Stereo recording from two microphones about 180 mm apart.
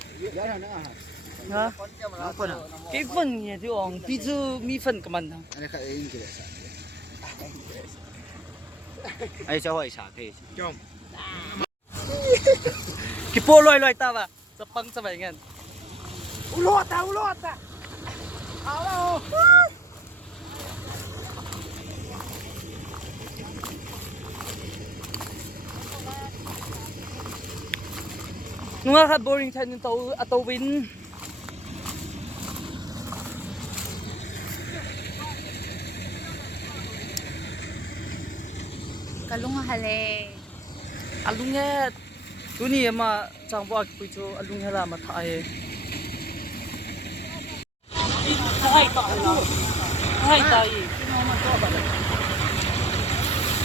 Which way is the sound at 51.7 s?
20° left (ahead or behind).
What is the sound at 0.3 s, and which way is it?
Speech, 50° right (ahead or behind).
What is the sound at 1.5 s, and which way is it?
Speech, 15° right (ahead or behind).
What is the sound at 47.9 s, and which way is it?
Vehicle, 35° left (ahead or behind).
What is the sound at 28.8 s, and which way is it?
Speech, 10° left (ahead or behind).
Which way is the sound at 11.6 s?
60° left (ahead or behind).